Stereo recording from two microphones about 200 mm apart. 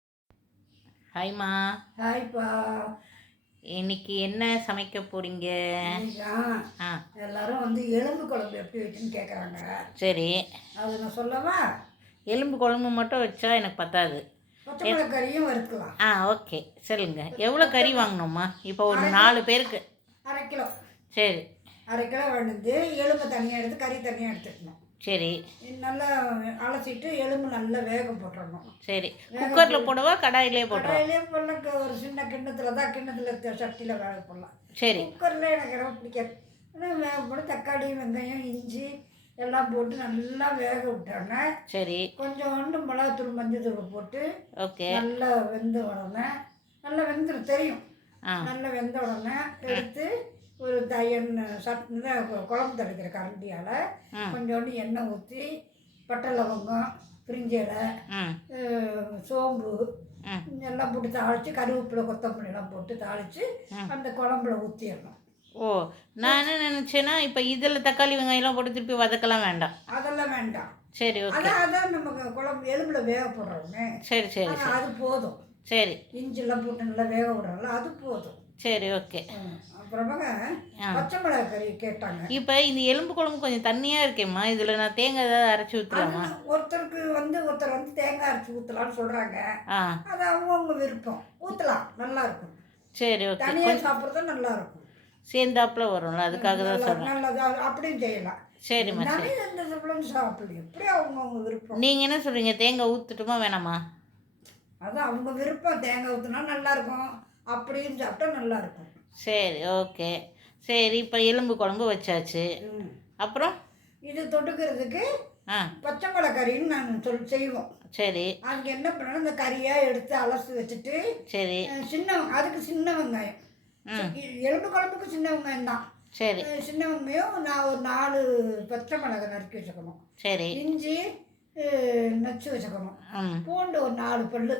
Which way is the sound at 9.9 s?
5° left (ahead or behind).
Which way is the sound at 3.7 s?
10° left (ahead or behind).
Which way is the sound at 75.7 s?
5° left (ahead or behind).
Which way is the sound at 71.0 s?
5° left (ahead or behind).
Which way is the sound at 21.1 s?
5° left (ahead or behind).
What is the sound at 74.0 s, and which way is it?
A woman's voice, 5° left (ahead or behind).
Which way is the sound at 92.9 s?
5° left (ahead or behind).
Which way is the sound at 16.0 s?
5° left (ahead or behind).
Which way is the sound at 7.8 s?
20° right (ahead or behind).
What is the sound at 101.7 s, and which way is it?
Speech, 5° left (ahead or behind).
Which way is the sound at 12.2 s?
10° left (ahead or behind).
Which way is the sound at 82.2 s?
5° left (ahead or behind).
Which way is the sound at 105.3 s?
15° right (ahead or behind).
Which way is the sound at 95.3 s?
5° left (ahead or behind).